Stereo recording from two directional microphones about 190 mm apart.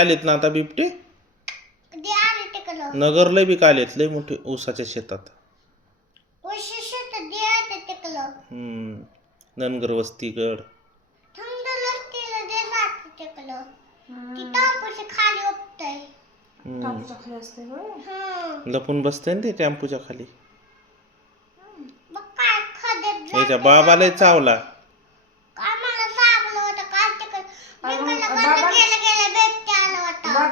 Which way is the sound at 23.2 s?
35° right (ahead or behind).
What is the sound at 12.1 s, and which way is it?
Child singing, 60° right (ahead or behind).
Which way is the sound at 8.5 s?
35° right (ahead or behind).